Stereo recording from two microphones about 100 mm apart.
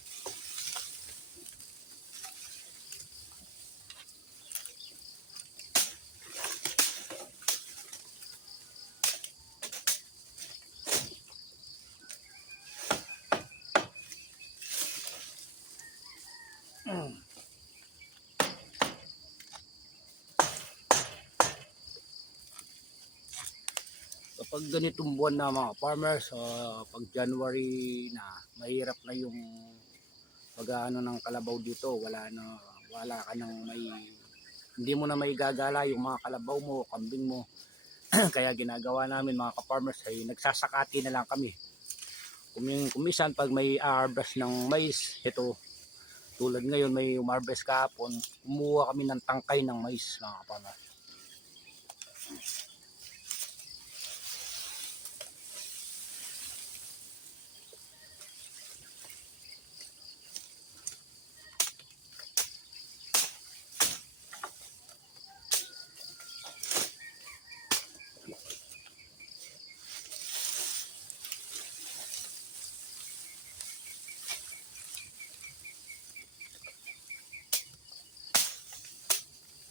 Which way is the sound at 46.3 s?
40° left (ahead or behind).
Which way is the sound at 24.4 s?
55° left (ahead or behind).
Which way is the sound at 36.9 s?
45° left (ahead or behind).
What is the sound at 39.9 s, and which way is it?
Speech, 40° left (ahead or behind).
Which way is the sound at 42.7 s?
40° left (ahead or behind).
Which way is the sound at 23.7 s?
90° right.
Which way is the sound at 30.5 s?
35° left (ahead or behind).